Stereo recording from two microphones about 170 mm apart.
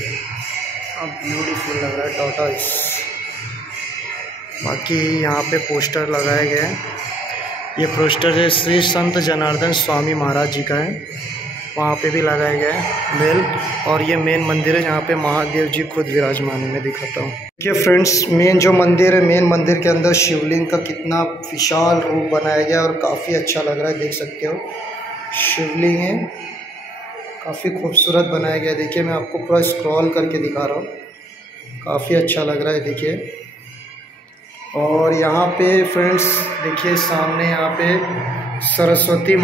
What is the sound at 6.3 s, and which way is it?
A man's voice, 20° left (ahead or behind).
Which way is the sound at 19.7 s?
15° left (ahead or behind).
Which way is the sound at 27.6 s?
10° left (ahead or behind).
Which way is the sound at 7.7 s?
25° left (ahead or behind).